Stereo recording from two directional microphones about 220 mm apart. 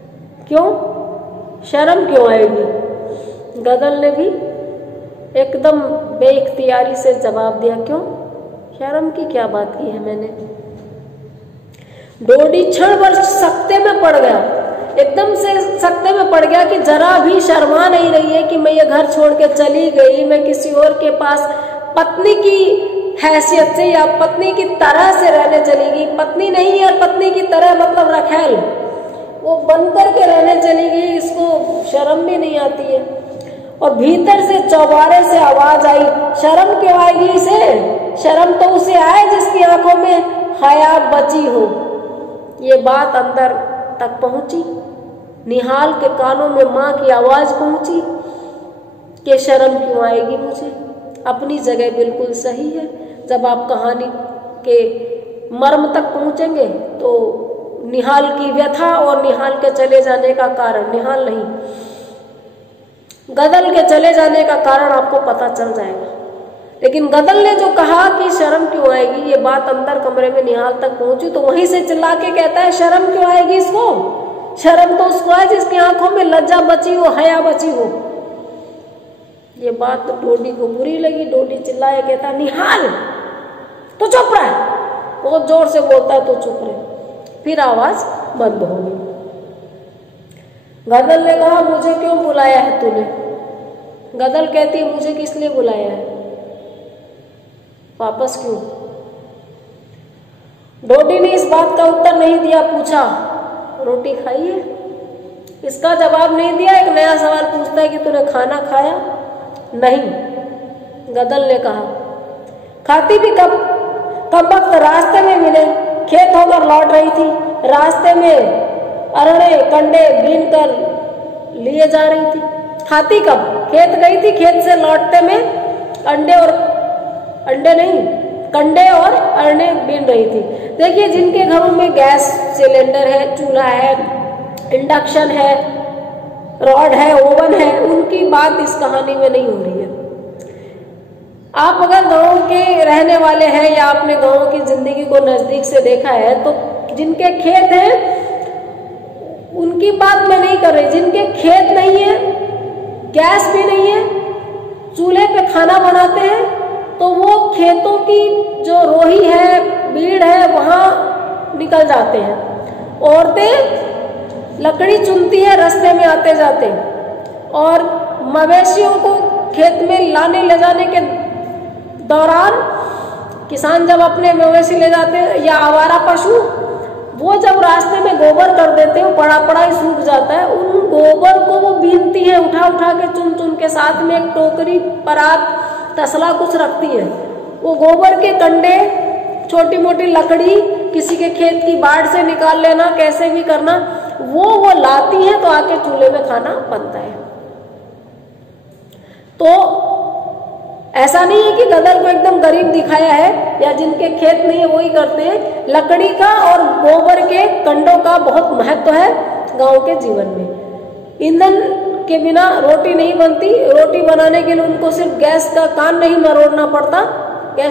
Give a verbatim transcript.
क्यों? शर्म क्यों आएगी? गदल ने भी एकदम बेइख्तियारी से जवाब दिया, क्यों? शर्म की क्या बात की है मैंने? डोडी क्षण भर सकते में पड़ गया, एकदम से सकते में पड़ गया कि जरा भी शर्मा नहीं रही है कि मैं ये घर छोड़ के चली गई, मैं किसी और के पास पत्नी की हैसियत से या पत्नी की तरह से रहने चली गई। पत्नी नहीं है, पत्नी की तरह मतलब रखेल, वो बनकर के रहने चली गई, इसको शर्म भी नहीं आती है। और भीतर से चौबारे से आवाज आई, शर्म क्यों आएगी इसे? शर्म तो उसे आए जिसकी आंखों में हया बची हो। ये बात अंदर तक पहुंची, निहाल के कानों में माँ की आवाज पहुंची कि शर्म क्यों आएगी मुझे? अपनी जगह बिल्कुल सही है। जब आप कहानी के मर्म तक पहुंचेंगे तो निहाल की व्यथा और निहाल के चले जाने का कारण, निहाल नहीं, गदल के चले जाने का कारण आपको पता चल जाएगा। लेकिन गदल ने जो कहा कि शर्म क्यों आएगी, ये बात अंदर कमरे में निहाल तक पहुंची तो वहीं से चिल्ला के कहता है, शर्म क्यों आएगी इसको? शर्म तो उसको है जिसकी आंखों में लज्जा बची हो, हया बची हो। ये बात तो डोडी को बुरी लगी। डोडी चिल्लाया, कहता, निहाल तो चुप रहा है। बहुत जोर से बोलता है तो चुप रहे। फिर आवाज बंद हो गई। गदल ने कहा, मुझे क्यों बुलाया है तूने? गदल कहती है, मुझे किस लिए बुलाया है? वापस क्यों? डोडी ने इस बात का उत्तर नहीं दिया। पूछा, रोटी खाई है? इसका जवाब नहीं दिया। एक नया सवाल पूछता है कि तूने खाना खाया? नहीं, गदल ने कहा। खाती भी कब? कब वक्त रास्ते में मिले, खेत होकर लौट रही थी, रास्ते में अरणे कंडे बीन कर लिए जा रही थी। खाती कब? खेत गई थी, खेत से लौटते में अंडे और अंडे नहीं कंडे और अरणे बीन रही थी। देखिए, जिनके घरों में गैस सिलेंडर है, चूल्हा है, इंडक्शन है, रॉड है, ओवन है, उनकी बात इस कहानी में नहीं हो रही है। आप अगर गांव के रहने वाले हैं या आपने गांव की जिंदगी को नजदीक से देखा है तो जिनके खेत हैं उनकी बात मैं नहीं कर रही। जिनके खेत नहीं है, गैस भी नहीं है, चूल्हे पे खाना बनाते हैं, तो वो खेतों की जो रोही है, बीड़ है, वहां निकल जाते हैं। औरतें लकड़ी चुनती है रास्ते में आते जाते, और मवेशियों को खेत में लाने ले जाने के दौरान किसान जब अपने मवेशी ले जाते हैं या आवारा पशु, वो जब रास्ते में गोबर कर देते हैं, पड़ा पड़ा ही सूख जाता है, उन गोबर को वो बीनती है, उठा उठा के चुन चुन के, साथ में एक टोकरी, परात, तसला कुछ रखती है। वो गोबर के कंडे, छोटी मोटी लकड़ी किसी के खेत की बाढ़ से निकाल लेना, कैसे भी करना, वो वो लाती है तो आके चूल्हे में खाना बनता है। तो ऐसा नहीं है कि गदर को एकदम गरीब दिखाया है या जिनके खेत नहीं है वही करते हैं। लकड़ी का और गोबर के कंडों का बहुत महत्व है गांव के जीवन में। ईंधन के बिना रोटी नहीं बनती। रोटी बनाने के लिए उनको सिर्फ गैस का कान नहीं मरोड़ना पड़ता,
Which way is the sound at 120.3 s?
Centre (ahead or behind).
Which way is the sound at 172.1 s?
Centre (ahead or behind).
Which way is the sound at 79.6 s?
5° right (ahead or behind).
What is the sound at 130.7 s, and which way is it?
A woman's voice, 5° left (ahead or behind).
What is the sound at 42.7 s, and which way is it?
A woman's voice, centre (ahead or behind).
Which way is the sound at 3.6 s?
5° left (ahead or behind).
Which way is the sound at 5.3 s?
Centre (ahead or behind).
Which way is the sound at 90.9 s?
5° left (ahead or behind).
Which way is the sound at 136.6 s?
5° left (ahead or behind).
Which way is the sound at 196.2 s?
Centre (ahead or behind).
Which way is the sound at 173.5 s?
Centre (ahead or behind).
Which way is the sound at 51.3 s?
Centre (ahead or behind).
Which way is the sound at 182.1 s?
5° left (ahead or behind).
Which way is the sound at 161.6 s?
5° left (ahead or behind).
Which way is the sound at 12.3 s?
Centre (ahead or behind).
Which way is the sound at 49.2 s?
Centre (ahead or behind).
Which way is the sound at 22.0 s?
Centre (ahead or behind).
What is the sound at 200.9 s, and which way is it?
A woman's voice, centre (ahead or behind).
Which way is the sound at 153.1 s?
5° left (ahead or behind).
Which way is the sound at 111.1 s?
Centre (ahead or behind).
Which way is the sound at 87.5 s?
Centre (ahead or behind).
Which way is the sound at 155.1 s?
5° left (ahead or behind).